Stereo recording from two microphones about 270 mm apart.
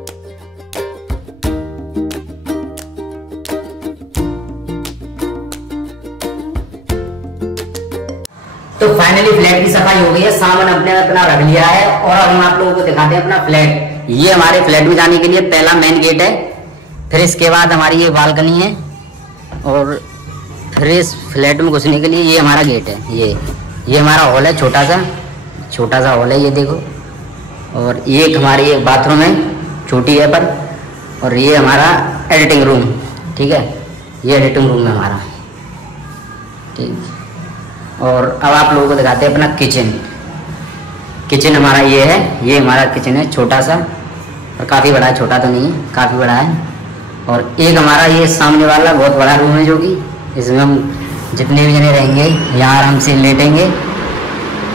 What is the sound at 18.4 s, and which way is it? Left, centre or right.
Speech, centre.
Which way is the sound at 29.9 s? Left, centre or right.
Centre.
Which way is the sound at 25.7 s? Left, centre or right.
Centre.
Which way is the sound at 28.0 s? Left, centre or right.
Centre.